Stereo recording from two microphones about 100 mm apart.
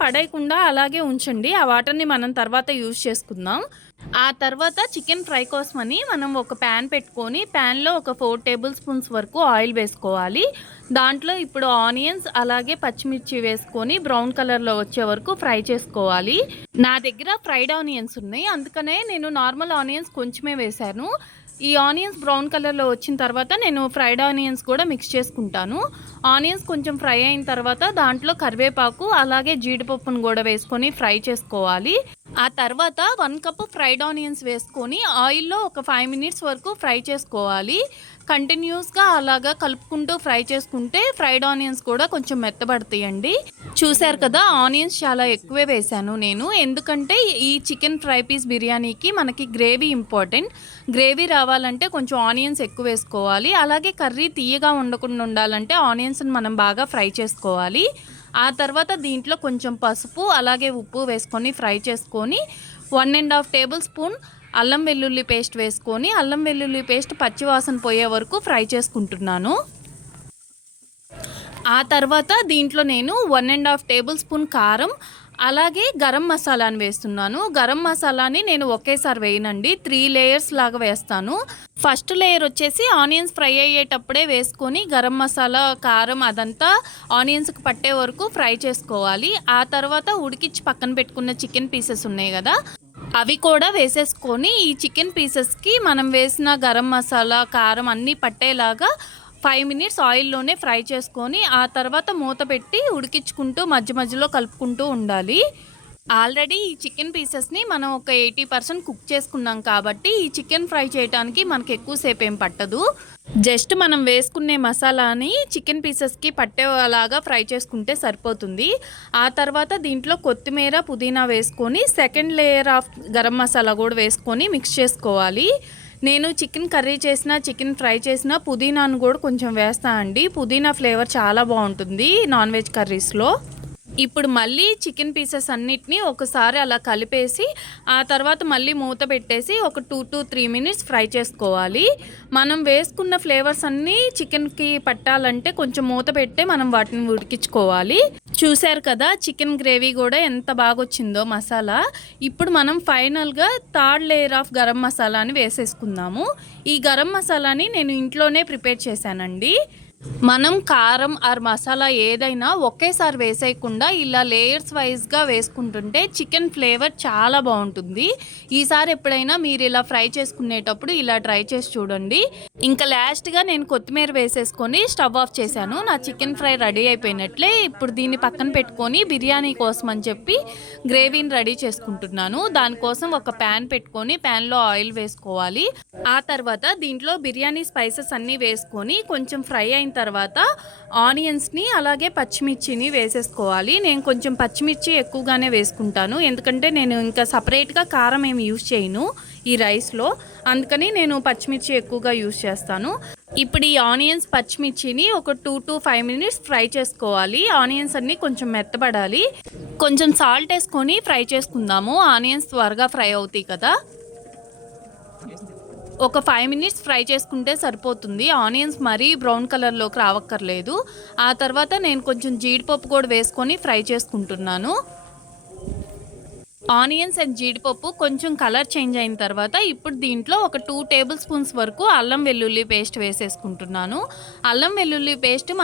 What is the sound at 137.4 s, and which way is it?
A woman's voice, 55° left (ahead or behind).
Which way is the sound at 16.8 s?
60° left (ahead or behind).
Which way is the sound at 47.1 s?
35° left (ahead or behind).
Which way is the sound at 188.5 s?
40° left (ahead or behind).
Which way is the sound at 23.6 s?
45° left (ahead or behind).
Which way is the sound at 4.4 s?
35° left (ahead or behind).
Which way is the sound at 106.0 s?
60° left (ahead or behind).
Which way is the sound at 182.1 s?
50° left (ahead or behind).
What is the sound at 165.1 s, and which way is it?
A woman's voice, 35° left (ahead or behind).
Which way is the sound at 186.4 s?
40° left (ahead or behind).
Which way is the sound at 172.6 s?
65° left (ahead or behind).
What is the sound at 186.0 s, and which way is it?
A woman's voice, 55° left (ahead or behind).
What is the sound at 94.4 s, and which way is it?
A woman's voice, 45° left (ahead or behind).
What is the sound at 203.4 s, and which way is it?
A woman's voice, 60° left (ahead or behind).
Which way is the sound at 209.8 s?
55° left (ahead or behind).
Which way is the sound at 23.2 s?
45° left (ahead or behind).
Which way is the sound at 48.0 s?
45° left (ahead or behind).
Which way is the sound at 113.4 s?
60° left (ahead or behind).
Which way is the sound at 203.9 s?
40° left (ahead or behind).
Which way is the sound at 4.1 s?
55° left (ahead or behind).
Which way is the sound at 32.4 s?
70° left (ahead or behind).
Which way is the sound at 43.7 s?
75° left (ahead or behind).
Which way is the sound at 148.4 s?
60° left (ahead or behind).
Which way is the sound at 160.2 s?
50° left (ahead or behind).